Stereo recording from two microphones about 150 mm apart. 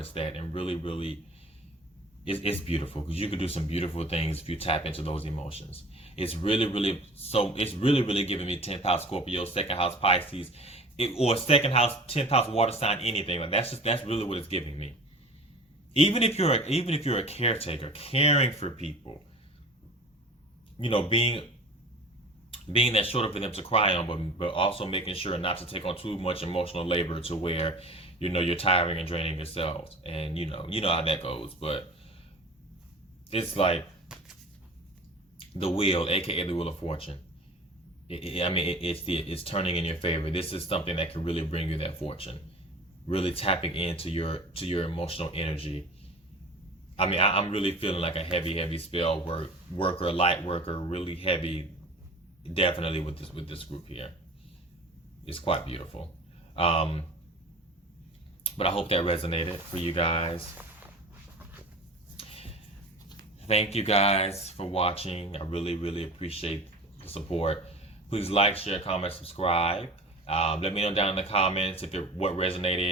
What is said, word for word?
that and really, really, it's, it's beautiful because you can do some beautiful things if you tap into those emotions. It's really, really, so it's really, really giving me tenth house Scorpio, second house Pisces, it, or second house, tenth house water sign, anything. Like that's just, that's really what it's giving me. Even if you're, a, even if you're a caretaker, caring for people, you know, being, being that shoulder for them to cry on, but, but also making sure not to take on too much emotional labor to where, you know, you're tiring and draining yourselves. And, you know, you know how that goes. But it's like the wheel, a k a the Wheel of Fortune. It, it, I mean, it, it's, the, it's turning in your favor. This is something that can really bring you that fortune. Really tapping into your to your emotional energy. I mean, I, I'm really feeling like a heavy, heavy spell work worker, light worker, really heavy. Definitely with this with this group here. It's quite beautiful. Um, but I hope that resonated for you guys. Thank you guys for watching. I really, really appreciate the support. Please like, share, comment, subscribe. Um, let me know down in the comments if it what resonated.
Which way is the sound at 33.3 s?
40° left (ahead or behind).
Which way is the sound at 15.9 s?
40° left (ahead or behind).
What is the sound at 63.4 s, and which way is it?
Speech, 45° left (ahead or behind).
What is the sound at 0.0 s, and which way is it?
Speech, 40° left (ahead or behind).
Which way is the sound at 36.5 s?
40° left (ahead or behind).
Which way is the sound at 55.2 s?
35° left (ahead or behind).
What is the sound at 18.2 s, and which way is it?
Speech, 45° left (ahead or behind).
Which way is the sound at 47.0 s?
40° left (ahead or behind).